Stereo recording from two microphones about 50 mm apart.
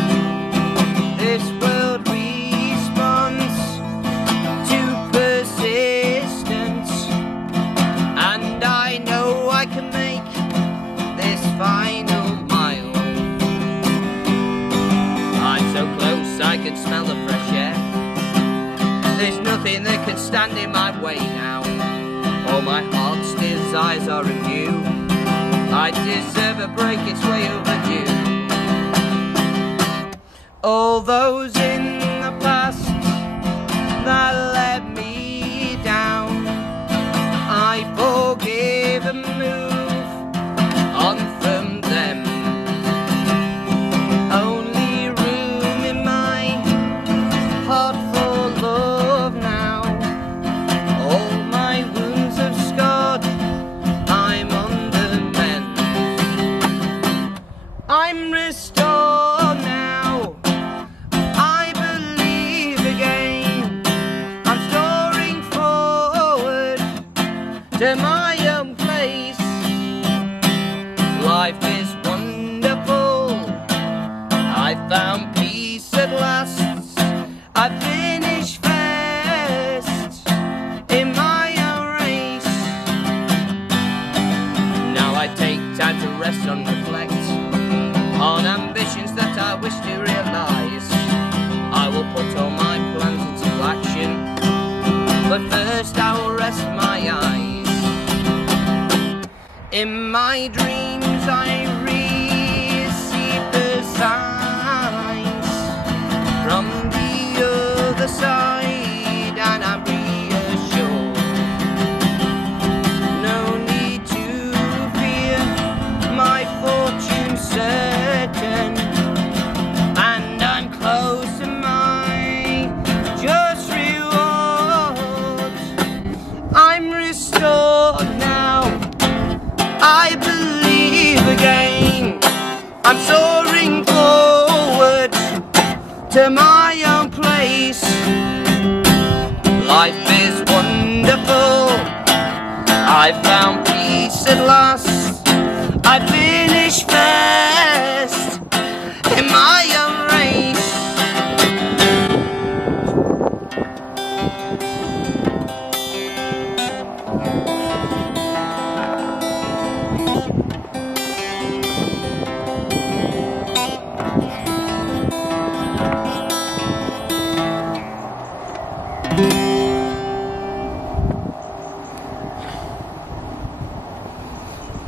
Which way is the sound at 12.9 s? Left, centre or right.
Centre.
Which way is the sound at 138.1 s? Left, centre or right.
Centre.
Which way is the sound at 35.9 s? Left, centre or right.
Centre.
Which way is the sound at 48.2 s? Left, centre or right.
Centre.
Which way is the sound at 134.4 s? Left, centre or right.
Centre.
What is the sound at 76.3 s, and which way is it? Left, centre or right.
Music, centre.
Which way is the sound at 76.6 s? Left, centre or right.
Centre.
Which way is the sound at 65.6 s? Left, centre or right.
Centre.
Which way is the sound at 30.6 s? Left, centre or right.
Centre.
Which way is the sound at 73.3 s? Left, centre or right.
Right.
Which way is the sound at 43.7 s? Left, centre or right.
Centre.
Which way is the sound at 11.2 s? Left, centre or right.
Centre.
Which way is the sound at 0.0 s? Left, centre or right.
Centre.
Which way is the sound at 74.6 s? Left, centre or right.
Centre.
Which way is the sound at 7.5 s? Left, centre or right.
Centre.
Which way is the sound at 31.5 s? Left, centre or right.
Centre.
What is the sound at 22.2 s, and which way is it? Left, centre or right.
Music, centre.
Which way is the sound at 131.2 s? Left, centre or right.
Centre.